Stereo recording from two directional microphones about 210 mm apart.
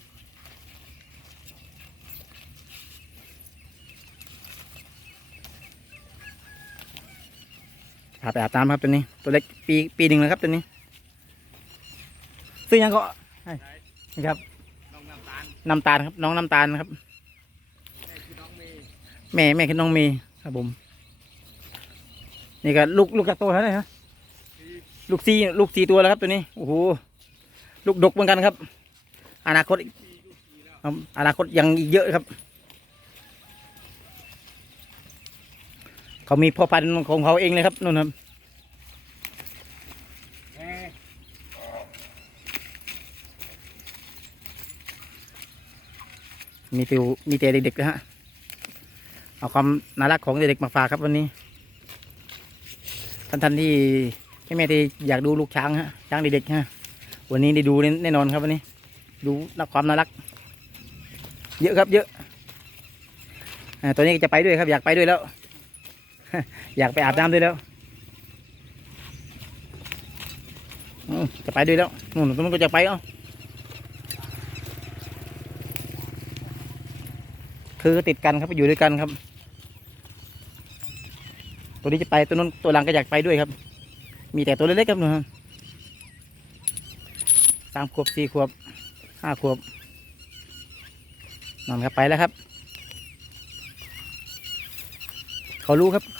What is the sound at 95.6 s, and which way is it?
Speech, centre (ahead or behind).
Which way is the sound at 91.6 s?
Centre (ahead or behind).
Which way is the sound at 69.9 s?
15° right (ahead or behind).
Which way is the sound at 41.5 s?
50° right (ahead or behind).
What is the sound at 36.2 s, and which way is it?
Speech, centre (ahead or behind).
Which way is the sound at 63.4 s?
Centre (ahead or behind).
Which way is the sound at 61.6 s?
Centre (ahead or behind).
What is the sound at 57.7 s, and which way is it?
Speech, centre (ahead or behind).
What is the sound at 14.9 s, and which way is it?
Speech, 5° right (ahead or behind).